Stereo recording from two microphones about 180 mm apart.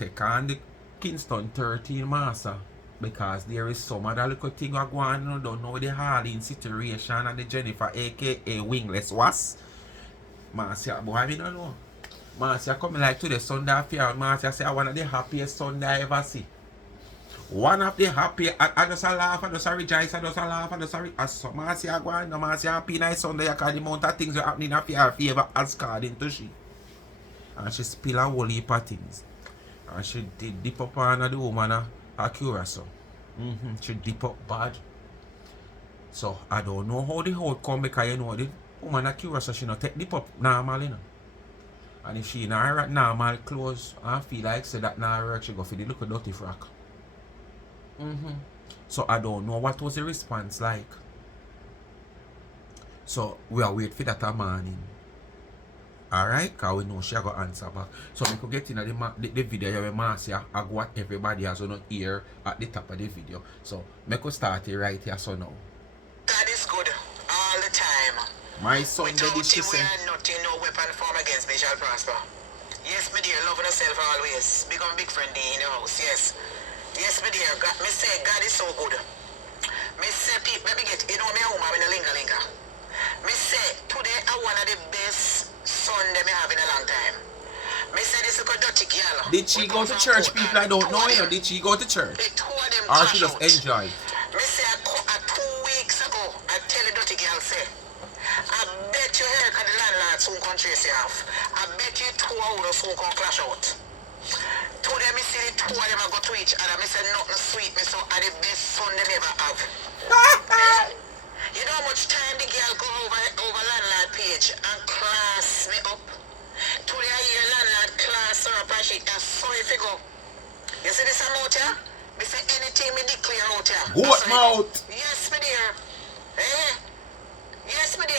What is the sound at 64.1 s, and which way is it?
Speech, 5° left (ahead or behind).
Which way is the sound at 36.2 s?
10° left (ahead or behind).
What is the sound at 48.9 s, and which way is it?
Speech, 15° left (ahead or behind).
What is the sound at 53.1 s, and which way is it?
Speech, 15° left (ahead or behind).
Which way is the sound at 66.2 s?
45° right (ahead or behind).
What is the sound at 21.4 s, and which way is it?
Speech, 5° left (ahead or behind).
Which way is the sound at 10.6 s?
10° left (ahead or behind).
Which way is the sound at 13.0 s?
5° left (ahead or behind).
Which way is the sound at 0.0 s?
10° left (ahead or behind).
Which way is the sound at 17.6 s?
10° left (ahead or behind).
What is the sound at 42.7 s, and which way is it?
Speech, 10° left (ahead or behind).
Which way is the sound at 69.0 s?
45° right (ahead or behind).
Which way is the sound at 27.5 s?
15° left (ahead or behind).